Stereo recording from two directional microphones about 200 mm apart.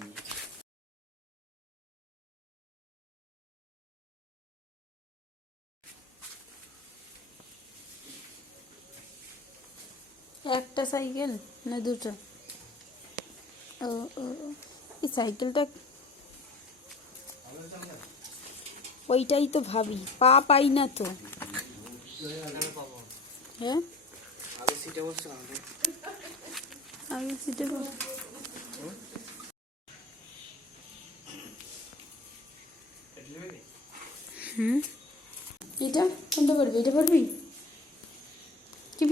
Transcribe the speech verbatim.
একটা সাইকেল না দুটো? ও ও এই সাইকেলটা ওইটাই তো ভাবি, পা পাই না তো। হ্যাঁ আগে সিটে বসে আগে সিটে বস। হুম এটা কোনটা পারবি? এটা পারবি?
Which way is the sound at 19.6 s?
30° left (ahead or behind).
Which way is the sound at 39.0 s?
15° left (ahead or behind).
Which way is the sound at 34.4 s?
5° right (ahead or behind).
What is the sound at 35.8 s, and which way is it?
A child's voice, 20° left (ahead or behind).